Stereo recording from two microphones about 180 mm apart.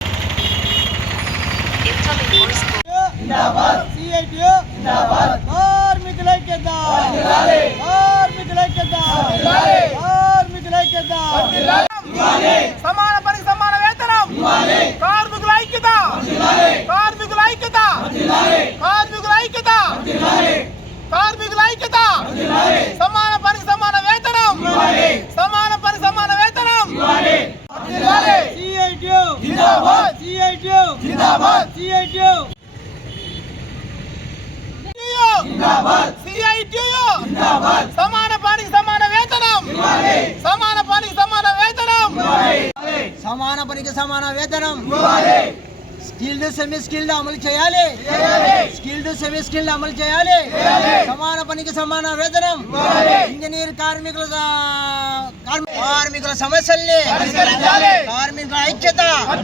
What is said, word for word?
సమాన పనికి సమాన వేతనం, కార్మికుల ఐక్యత, కార్మికుల ఐక్యత, కార్మికుల ఐక్యత, కార్మికుల ఐక్యత, సమాన పనికి సమాన వేతనం, సమాన పనికి సమాన వేతనం. సిఐటియు జిందాబాద్, సిఐటియు జిందాబాద్, సిఐటియు జిందాబాద్, సిఐటియు జిందాబాద్, సమాన పనికి సమాన వేతనం, సమాన పనికి సమాన వేతనం, సమాన పనికి సమాన వేతనం. స్కిల్డ్ సెమీ స్కిల్డ్ అమలు చేయాలి, స్కిల్డ్ సెమీ స్కిల్డ్ అమలు చేయాలి, సమాన పనికి సమాన వేతనం. ఇంజనీర్ కార్మికుల కార్మికుల సమస్యల్ని, కార్మికుల ఐక్యత.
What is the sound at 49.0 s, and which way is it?
A man's voice, 25° left (ahead or behind).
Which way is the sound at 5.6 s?
25° right (ahead or behind).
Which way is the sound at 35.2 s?
Centre (ahead or behind).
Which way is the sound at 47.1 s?
25° left (ahead or behind).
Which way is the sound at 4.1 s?
25° right (ahead or behind).